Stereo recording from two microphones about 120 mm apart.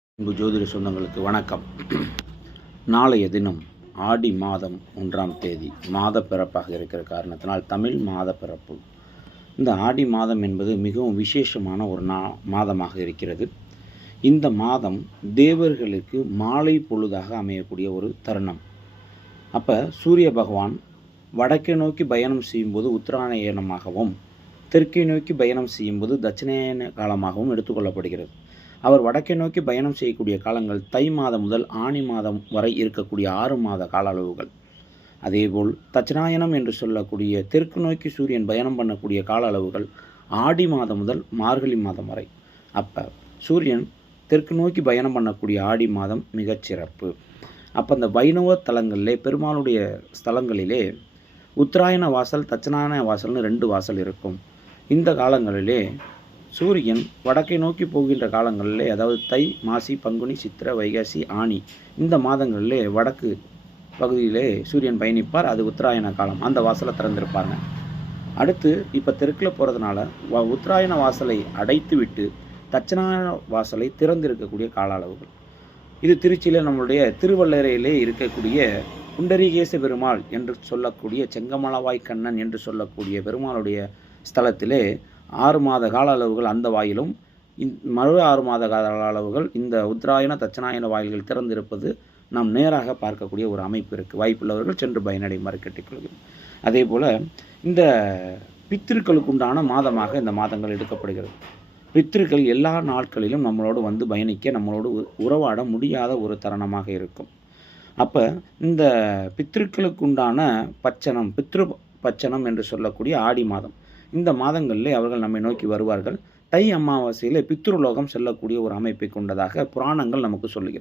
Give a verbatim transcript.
அன்பு ஜோதிட சொந்தங்களுக்கு வணக்கம். நாளைய தினம் ஆடி மாதம் ஒன்றாம் தேதி மாத பிறப்பாக இருக்கிற காரணத்தினால் தமிழ் மாத பிறப்பு. இந்த ஆடி மாதம் என்பது மிகவும் விசேஷமான ஒரு நா மாதமாக இருக்கிறது. இந்த மாதம் தேவர்களுக்கு மாலை பொழுதாக அமையக்கூடிய ஒரு தருணம். அப்போ சூரிய பகவான் வடக்கே நோக்கி பயணம் செய்யும்போது உத்தராயணமாகவும் தெற்கே நோக்கி பயணம் செய்யும்போது தட்சிணாயன காலமாகவும் எடுத்துக்கொள்ளப்படுகிறது. அவர் வடக்கே நோக்கி பயணம் செய்யக்கூடிய காலங்கள் தை மாதம் முதல் ஆணி மாதம் வரை இருக்கக்கூடிய ஆறு மாத கால அளவுகள். அதேபோல் தட்சிணாயனம் என்று சொல்லக்கூடிய தெற்கு நோக்கி சூரியன் பயணம் பண்ணக்கூடிய கால அளவுகள் ஆடி மாதம் முதல் மார்கழி மாதம் வரை. அப்போ சூரியன் தெற்கு நோக்கி பயணம் பண்ணக்கூடிய ஆடி மாதம் மிகச்சிறப்பு. அப்போ அந்த வைணவ தலங்களிலே பெருமாளுடைய ஸ்தலங்களிலே உத்தராயண வாசல் தட்சிணாயன வாசல்னு ரெண்டு வாசல் இருக்கும். இந்த காலங்களிலே சூரியன் வடக்கை நோக்கி போகின்ற காலங்களிலே, அதாவது தை மாசி பங்குனி சித்திரை வைகாசி ஆனி இந்த மாதங்களிலே வடக்கு பகுதியிலே சூரியன் பயணிப்பார். அது உத்தராயண காலம். அந்த வாசலை திறந்திருப்பாங்க. அடுத்து இப்போ தெற்கில் போகிறதுனால உத்தராயண வாசலை அடைத்து விட்டு தட்சிணாயன வாசலை திறந்திருக்கக்கூடிய கால அளவுகள். இது திருச்சியில் நம்மளுடைய திருவள்ளரையிலே இருக்கக்கூடிய புண்டரீகேச பெருமாள் என்று சொல்லக்கூடிய செங்கமலவாய் கண்ணன் என்று சொல்லக்கூடிய பெருமாளுடைய ஸ்தலத்திலே ஆறு மாத கால அளவுகள் அந்த வாயிலும் மறு ஆறு மாத கால அளவுகள் இந்த உத்தராயண தட்சிணாயன வாயில்கள் திறந்திருப்பது நாம் நேராக பார்க்கக்கூடிய ஒரு அமைப்பு இருக்குது. வாய்ப்புள்ளவர்கள் சென்று பயனடைமாறு கேட்டுக்கொள்கிறோம். அதே போல் இந்த பித்திருக்களுக்கு உண்டான மாதமாக இந்த மாதங்கள் எடுக்கப்படுகிறது. பித்திருக்கள் எல்லா நாட்களிலும் நம்மளோடு வந்து பயணிக்க நம்மளோடு உறவாட முடியாத ஒரு தருணமாக இருக்கும். அப்போ இந்த பித்திருக்களுக்கு உண்டான பச்சனம் பித்ரு பச்சனம் என்று சொல்லக்கூடிய ஆடி மாதம் இந்த மாதங்களில் அவர்கள் நம்மை நோக்கி வருவார்கள். தை அமாவாசையில் பித்ருலோகம் செல்லக்கூடிய ஒரு அமைப்பை கொண்டதாக புராணங்கள் நமக்கு சொல்லுகிறது.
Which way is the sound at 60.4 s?
20° left (ahead or behind).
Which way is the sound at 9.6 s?
25° left (ahead or behind).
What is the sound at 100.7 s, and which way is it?
Speech, 15° left (ahead or behind).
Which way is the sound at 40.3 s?
20° left (ahead or behind).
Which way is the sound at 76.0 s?
20° left (ahead or behind).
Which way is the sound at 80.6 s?
20° left (ahead or behind).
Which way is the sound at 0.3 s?
25° left (ahead or behind).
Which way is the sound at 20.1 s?
25° left (ahead or behind).